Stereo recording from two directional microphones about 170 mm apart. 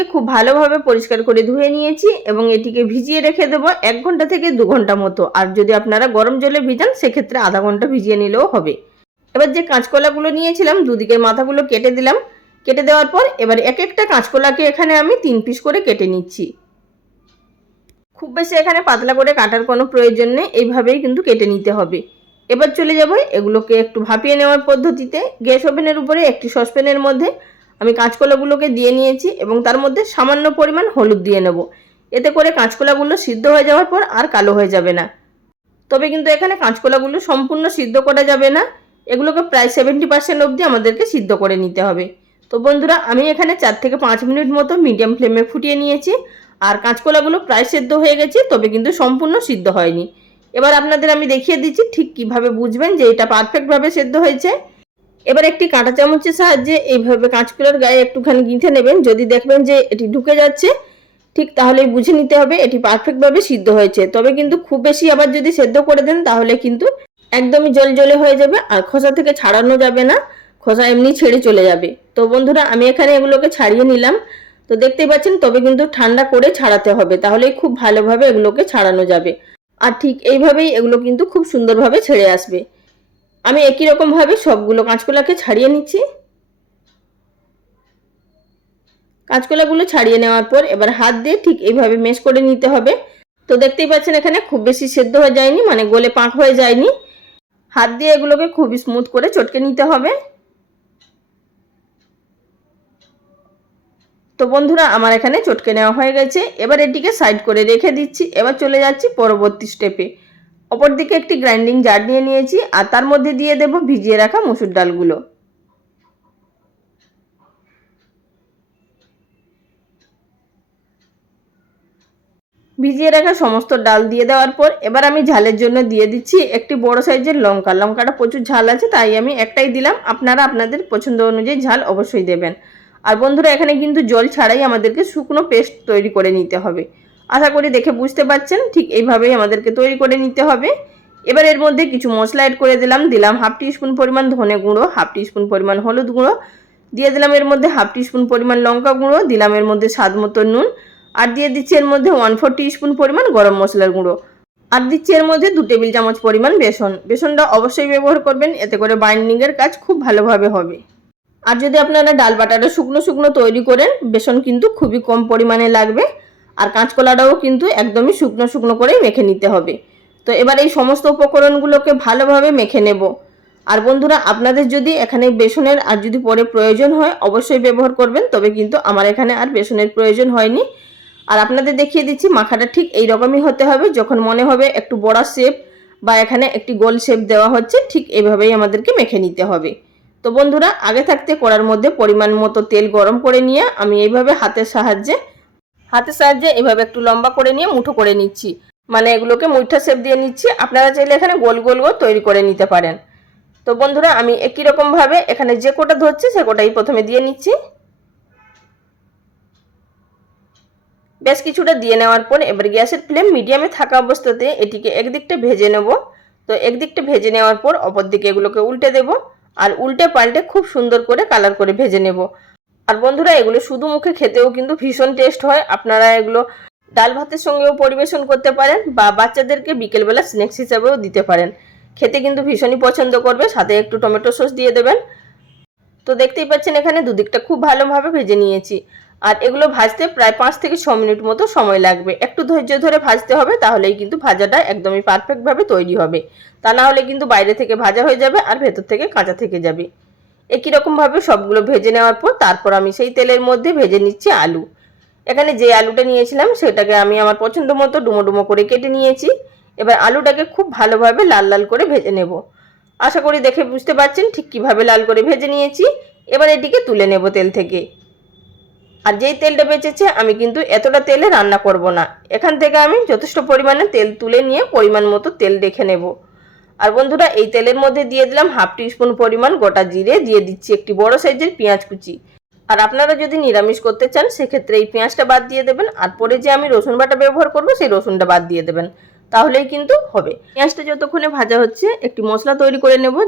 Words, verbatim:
খুব ভালোভাবে পরিষ্কার করে ধুয়ে নিয়েছি এবং এটিকে ভিজিয়ে রেখে দেবো এক ঘন্টা থেকে দু ঘন্টা মতো। আর যদি আপনারা গরম জলে ভিজান সেক্ষেত্রে আধা ঘন্টা ভিজিয়ে নিলেও হবে। এবার যে কাঁচকলাগুলো নিয়েছিলাম দুদিকের মাথাগুলো কেটে দিলাম। কেটে দেওয়ার পর এবার এক একটা কাঁচকলাকে এখানে আমি তিন পিস করে কেটে নিচ্ছি। খুব বেশি এখানে পাতলা করে কাটার কোনো প্রয়োজন নেই, এইভাবেই কিন্তু কেটে নিতে হবে। এবার চলে যাব এগুলোকে একটু ভাপিয়ে নেওয়ার পদ্ধতিতে। গ্যাস ওভেনের উপরে একটি সসপ্যানের মধ্যে আমি কাঁচকলাগুলোকে দিয়ে নিয়েছি এবং তার মধ্যে সামান্য পরিমাণ হলুদ দিয়ে নেব। এতে করে কাঁচকলাগুলো সিদ্ধ হয়ে যাওয়ার পর আর কালো হয়ে যাবে না। তবে কিন্তু এখানে কাঁচকলাগুলো সম্পূর্ণ সিদ্ধ করা যাবে না, এগুলোকে প্রায় সেভেন্টি পার্সেন্ট অবধি আমাদেরকে সিদ্ধ করে নিতে হবে। তো বন্ধুরা আমি এখানে চার থেকে পাঁচ মিনিট মতো মিডিয়াম ফ্লেমে ফুটিয়ে নিয়েছি আর কাঁচকলাগুলো প্রায় সিদ্ধ হয়ে গেছে, তবে কিন্তু সম্পূর্ণ সিদ্ধ হয়নি। এবার আপনাদের আমি দেখিয়ে দিচ্ছি ঠিক কিভাবে বুঝবেন যে এটা পারফেক্টভাবে সিদ্ধ হয়েছে। এবার একটি কাঁটা চামচের সাহায্যে এইভাবে কাঁচকলার গায়ে একটুখানি গিঁথে নেবেন। যদি দেখবেন যে এটি ঢুকে যাচ্ছে ঠিক তাহলেই বুঝে নিতে হবে এটি পারফেক্টভাবে সিদ্ধ হয়েছে। তবে কিন্তু খুব বেশি আবার যদি সেদ্ধ করে দেন তাহলে কিন্তু একদমই জল জলে হয়ে যাবে আর খোসা থেকে ছাড়ানো যাবে না, খোসা এমনি ছেড়ে চলে যাবে। তো বন্ধুরা আমি এখানে এগুলোকে ছাড়িয়ে নিলাম। তো দেখতেই পাচ্ছেন, তবে কিন্তু ঠান্ডা করে ছাড়াতে হবে, তাহলেই খুব ভালোভাবে এগুলোকে ছাড়ানো যাবে। আর ঠিক এইভাবেই এগুলো কিন্তু খুব সুন্দরভাবে ছেড়ে আসবে। আমি একই রকমভাবে সবগুলো কাঁচকলাকে ছাড়িয়ে নিচ্ছি। কাঁচকলাগুলো ছাড়িয়ে নেওয়ার পর এবার হাত দিয়ে ঠিক এইভাবে মেশ করে নিতে হবে। তো দেখতেই পাচ্ছেন এখানে খুব বেশি সেদ্ধ হয়ে যায়নি, মানে গলে পাক হয়ে যায়নি। হাত দিয়ে এগুলোকে খুবই স্মুথ করে চটকে নিতে হবে। তো বন্ধুরা আমার এখানে চটকে নেওয়া হয়ে গেছে। এবার এটিকে সাইড করে রেখে দিচ্ছি। এবার চলে যাচ্ছি পরবর্তী স্টেপে। অপরদিকে একটি গ্রাইন্ডিং জার নিয়ে নিয়েছি আর তার মধ্যে দিয়ে দেব ভিজিয়ে রাখা মসুর ডালগুলো। ভিজিয়ে রাখা সমস্ত ডাল দিয়ে দেওয়ার পর এবার আমি ঝালের জন্য দিয়ে দিচ্ছি একটি বড় সাইজের লঙ্কা। লঙ্কাটা প্রচুর ঝাল আছে তাই আমি একটাই দিলাম, আপনারা আপনাদের পছন্দ অনুযায়ী ঝাল অবশ্যই দেবেন। আর বন্ধুরা এখানে কিন্তু জল ছাড়াই আমাদেরকে শুকনো পেস্ট তৈরি করে নিতে হবে। আশা করি দেখে বুঝতে পারছেন, ঠিক এইভাবেই আমাদেরকে তৈরি করে নিতে হবে। এবার এর মধ্যে কিছু মশলা অ্যাড করে দিলাম। দিলাম হাফ টিস্পুন পরিমাণ ধনে গুঁড়ো, হাফ টিস্পুন পরিমাণ হলুদ গুঁড়ো, দিয়ে দিলাম এর মধ্যে হাফ টিস্পুন পরিমাণ লঙ্কা গুঁড়ো, দিলাম এর মধ্যে স্বাদ মতো নুন, আর দিয়ে দিচ্ছি এর মধ্যে ওয়ান ফোর টিস্পুন পরিমাণ গরম মশলার গুঁড়ো, আর দিচ্ছি এর মধ্যে দু টেবিল চামচ পরিমাণ বেসন। বেসনটা অবশ্যই ব্যবহার করবেন, এতে করে বাইন্ডিংয়ের কাজ খুব ভালোভাবে হবে। আর যদি আপনারা ডাল বাটাটা শুকনো শুকনো তৈরি করেন বেসন কিন্তু খুবই কম পরিমাণে লাগবে। আর কাঁচকলাটাও কিন্তু একদমই শুকনো শুকনো করেই মেখে নিতে হবে। তো এবার এই সমস্ত উপকরণগুলোকে ভালোভাবে মেখে নেব। আর বন্ধুরা আপনাদের যদি এখানে বেসনের আর যদি পরে প্রয়োজন হয় অবশ্যই ব্যবহার করবেন, তবে কিন্তু আমার এখানে আর বেসনের প্রয়োজন হয়নি। আর আপনাদের দেখিয়ে দিচ্ছি মাখাটা ঠিক এই রকমই হতে হবে। যখন মনে হবে একটু বড় শেপ বা এখানে একটি গোল শেপ দেওয়া হচ্ছে ঠিক এইভাবেই আমাদেরকে মেখে নিতে হবে। তো বন্ধুরা আগে থাকতে কড়ার মধ্যে পরিমাণ মতো তেল গরম করে নিয়ে আমি এইভাবে হাতের সাহায্যে হাতের সাহায্যে এইভাবে একটু লম্বা করে নিয়ে মুঠো করে নিচ্ছি, মানে এগুলোকে মুঠা শেপ দিয়ে নিচ্ছি। আপনারা চাইলে এখানে গোল গোল গোল তৈরি করে নিতে পারেন। তো বন্ধুরা আমি একই রকমভাবে এখানে যে কোটা ধরছি সে কোটাই প্রথমে দিয়ে নিচ্ছি। বেশ কিছুটা দিয়ে নেওয়ার পর এবার গ্যাসের ফ্লেম মিডিয়ামে থাকা অবস্থাতে এটিকে একদিকটা ভেজে নেব। তো একদিকটা ভেজে নেওয়ার পর অপর দিকে এগুলোকে উল্টে দেব আর উল্টে পাল্টে খুব সুন্দর করে কালার করে ভেজে নেব। আর বন্ধুরা এগুলো শুধু মুখে খেতেও কিন্তু ভীষণ টেস্ট হয়। আপনারা এগুলো ডাল ভাতের সঙ্গেও পরিবেশন করতে পারেন বা বাচ্চাদেরকে বিকেলবেলা স্ন্যাক্স হিসাবেও দিতে পারেন, খেতে কিন্তু ভীষণই পছন্দ করবে। সাথে একটু টমেটো সস দিয়ে দেবেন। তো দেখতেই পাচ্ছেন এখানে দুদিকটা খুব ভালোভাবে ভেজে নিয়েছি। আর এগুলো ভাজতে প্রায় পাঁচ থেকে ছ মিনিট মতো সময় লাগবে। একটু ধৈর্য ধরে ভাজতে হবে, তাহলেই কিন্তু ভাজাটা একদমই পারফেক্টভাবে তৈরি হবে। তা না হলে কিন্তু বাইরে থেকে ভাজা হয়ে যাবে আর ভেতর থেকে কাঁচা থেকে যাবে। একই রকমভাবে সবগুলো ভেজে নেওয়ার পর তারপর আমি সেই তেলের মধ্যে ভেজে নিচ্ছি আলু। এখানে যে আলুটা নিয়েছিলাম সেটাকে আমি আমার পছন্দ মতো ডুমো ডুমো করে কেটে নিয়েছি। এবার আলুটাকে খুব ভালোভাবে লাল লাল করে ভেজে নেব। আশা করি দেখে বুঝতে পারছেন ঠিক কিভাবে লাল করে ভেজে নিয়েছি। এবার এটিকে তুলে নেব তেল থেকে। আর যেই তেলটা বেঁচেছে আমি কিন্তু এতটা তেলে রান্না করব না, এখান থেকে আমি যথেষ্ট পরিমাণে তেল তুলে নিয়ে পরিমাণ মতো তেল রেখে নেব। আর বন্ধুরা এই তেলের মধ্যে দিয়ে দিলাম হাফ টিস্পুন পরিমাণ গোটা জিরে, দিয়ে দিচ্ছি একটি বড় সাইজের পেঁয়াজ কুচি। আর আপনারা যদি নিরামিষ করতে চান সেক্ষেত্রে এই পেঁয়াজটা বাদ দিয়ে দেবেন। আর পরে যে আমি রসুন বাটা ব্যবহার করব সেই রসুনটা বাদ দিয়ে দেবেন, তাহলেই কিন্তু হবে। পেঁয়াজটা যতক্ষণে ভাজা হচ্ছে একটি মশলা তৈরি করে নেব।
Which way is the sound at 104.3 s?
15° right (ahead or behind).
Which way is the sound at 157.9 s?
25° right (ahead or behind).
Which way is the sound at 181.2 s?
20° right (ahead or behind).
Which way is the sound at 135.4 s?
15° right (ahead or behind).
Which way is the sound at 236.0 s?
20° right (ahead or behind).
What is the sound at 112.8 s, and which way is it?
A woman's voice, 15° right (ahead or behind).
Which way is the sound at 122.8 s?
15° right (ahead or behind).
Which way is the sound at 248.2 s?
20° right (ahead or behind).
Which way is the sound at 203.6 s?
15° right (ahead or behind).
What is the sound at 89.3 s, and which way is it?
Speech, 30° right (ahead or behind).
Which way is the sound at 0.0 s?
15° right (ahead or behind).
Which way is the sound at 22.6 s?
15° right (ahead or behind).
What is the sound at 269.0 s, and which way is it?
Speech, 15° right (ahead or behind).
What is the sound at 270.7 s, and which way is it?
A woman's voice, 15° right (ahead or behind).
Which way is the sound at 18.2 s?
15° right (ahead or behind).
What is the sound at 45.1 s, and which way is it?
A woman's voice, 20° right (ahead or behind).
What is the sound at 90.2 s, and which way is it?
A woman's voice, 25° right (ahead or behind).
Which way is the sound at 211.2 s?
20° right (ahead or behind).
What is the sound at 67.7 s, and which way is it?
Speech, 25° right (ahead or behind).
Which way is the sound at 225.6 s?
20° right (ahead or behind).